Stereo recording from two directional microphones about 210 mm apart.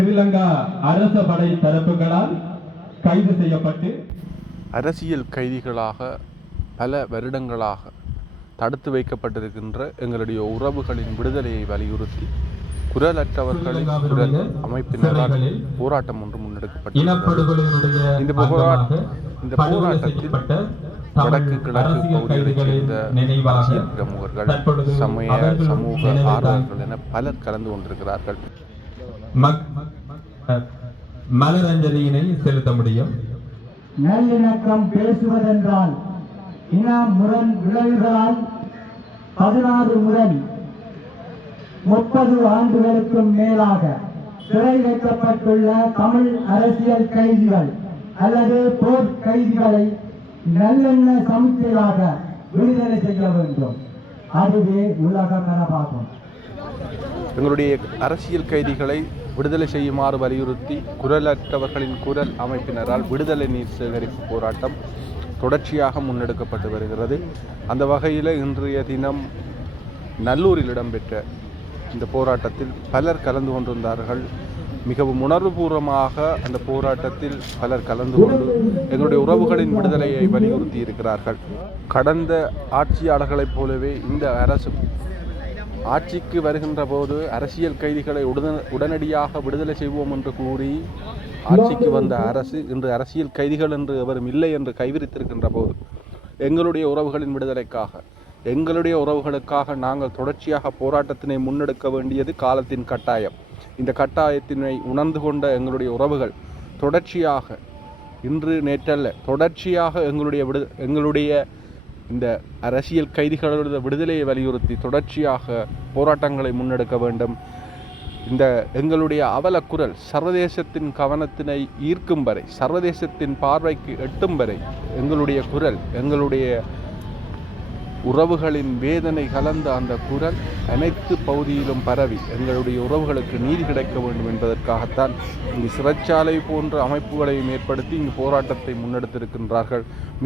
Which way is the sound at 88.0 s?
5° left (ahead or behind).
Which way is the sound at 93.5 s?
Centre (ahead or behind).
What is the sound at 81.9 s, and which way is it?
Speech, centre (ahead or behind).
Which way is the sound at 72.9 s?
Centre (ahead or behind).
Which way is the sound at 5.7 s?
Centre (ahead or behind).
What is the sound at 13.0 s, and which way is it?
A man's voice, centre (ahead or behind).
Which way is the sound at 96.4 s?
5° left (ahead or behind).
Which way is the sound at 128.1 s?
Centre (ahead or behind).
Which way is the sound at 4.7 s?
5° right (ahead or behind).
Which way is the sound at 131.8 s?
Centre (ahead or behind).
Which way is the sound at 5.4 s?
20° left (ahead or behind).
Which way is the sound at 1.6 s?
30° right (ahead or behind).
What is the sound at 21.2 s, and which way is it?
A man's voice, 5° left (ahead or behind).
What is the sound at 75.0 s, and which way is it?
Speech, centre (ahead or behind).